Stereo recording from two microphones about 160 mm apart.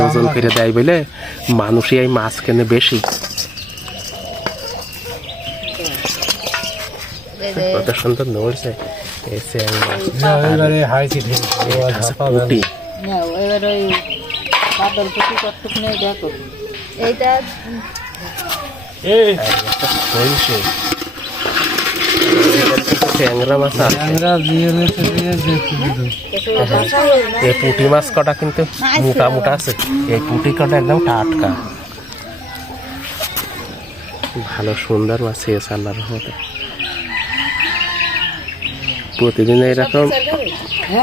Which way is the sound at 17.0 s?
60° right (ahead or behind).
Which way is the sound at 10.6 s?
25° right (ahead or behind).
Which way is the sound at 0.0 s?
Centre (ahead or behind).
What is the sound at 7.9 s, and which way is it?
Speech, 5° right (ahead or behind).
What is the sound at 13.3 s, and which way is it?
Speech, 40° left (ahead or behind).